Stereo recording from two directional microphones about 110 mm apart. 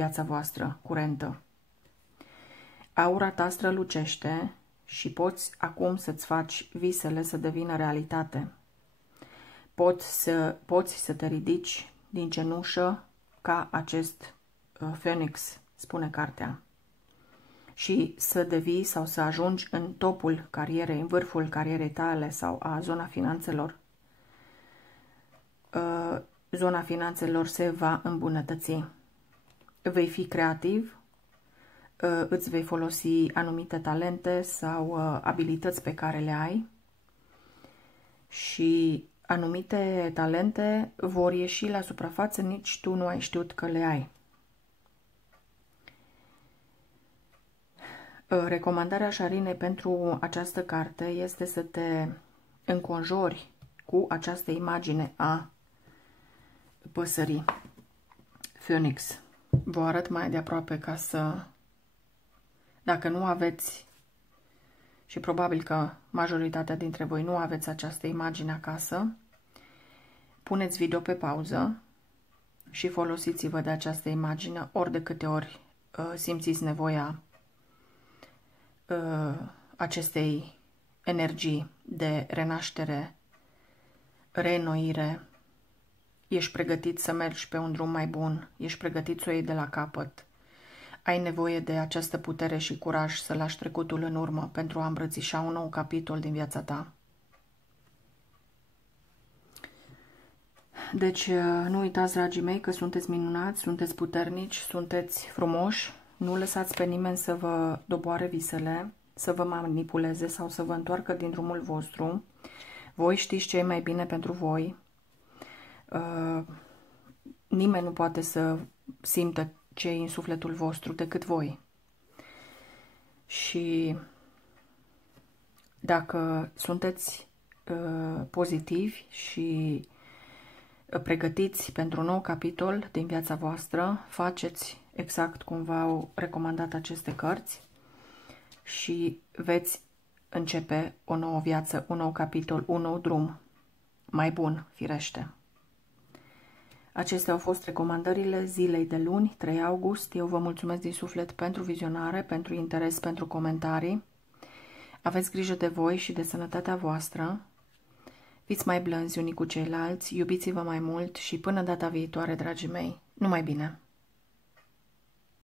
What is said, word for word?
viața voastră curentă. Aura ta strălucește și poți acum să-ți faci visele să devină realitate. Poți să, poți să te ridici din cenușă ca acest uh, Phoenix, spune cartea, și să devii sau să ajungi în topul carierei, în vârful carierei tale sau a zona finanțelor. Uh, zona finanțelor se va îmbunătăți. Vei fi creativ, uh, îți vei folosi anumite talente sau uh, abilități pe care le ai și anumite talente vor ieși la suprafață, nici tu nu ai știut că le ai. Recomandarea Șarinei pentru această carte este să te înconjori cu această imagine a păsării Phoenix. Vă arăt mai de aproape ca să, dacă nu aveți, și probabil că majoritatea dintre voi nu aveți această imagine acasă, puneți video pe pauză și folosiți-vă de această imagine ori de câte ori uh, simțiți nevoia uh, acestei energii de renaștere, reînnoire. Ești pregătit să mergi pe un drum mai bun, ești pregătit să o iei de la capăt. Ai nevoie de această putere și curaj să lași trecutul în urmă pentru a îmbrățișa un nou capitol din viața ta. Deci nu uitați, dragii mei, că sunteți minunați, sunteți puternici, sunteți frumoși. Nu lăsați pe nimeni să vă doboare visele, să vă manipuleze sau să vă întoarcă din drumul vostru. Voi știți ce e mai bine pentru voi. Uh, nimeni nu poate să simtă ce e în sufletul vostru decât voi. Și dacă sunteți uh, pozitivi și pregătiți pentru un nou capitol din viața voastră, faceți exact cum v-au recomandat aceste cărți și veți începe o nouă viață, un nou capitol, un nou drum, mai bun, firește. Acestea au fost recomandările zilei de luni, trei august. Eu vă mulțumesc din suflet pentru vizionare, pentru interes, pentru comentarii. Aveți grijă de voi și de sănătatea voastră. Fiți mai blânzi unii cu ceilalți, iubiți-vă mai mult și până data viitoare, dragii mei, numai bine!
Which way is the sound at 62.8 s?
5° left (ahead or behind).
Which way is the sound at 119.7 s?
10° left (ahead or behind).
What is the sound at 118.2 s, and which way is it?
Speech, 25° left (ahead or behind).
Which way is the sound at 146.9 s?
20° left (ahead or behind).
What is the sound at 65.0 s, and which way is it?
Speech, 5° left (ahead or behind).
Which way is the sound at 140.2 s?
10° left (ahead or behind).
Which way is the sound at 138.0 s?
15° left (ahead or behind).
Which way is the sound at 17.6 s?
30° left (ahead or behind).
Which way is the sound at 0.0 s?
25° left (ahead or behind).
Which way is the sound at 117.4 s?
25° left (ahead or behind).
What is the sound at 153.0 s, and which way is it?
Speech, centre (ahead or behind).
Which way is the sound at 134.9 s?
15° left (ahead or behind).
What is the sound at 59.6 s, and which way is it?
Speech, 5° left (ahead or behind).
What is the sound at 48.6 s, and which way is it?
Speech, 30° left (ahead or behind).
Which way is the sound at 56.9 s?
20° left (ahead or behind).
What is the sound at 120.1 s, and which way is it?
Speech, centre (ahead or behind).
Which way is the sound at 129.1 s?
15° left (ahead or behind).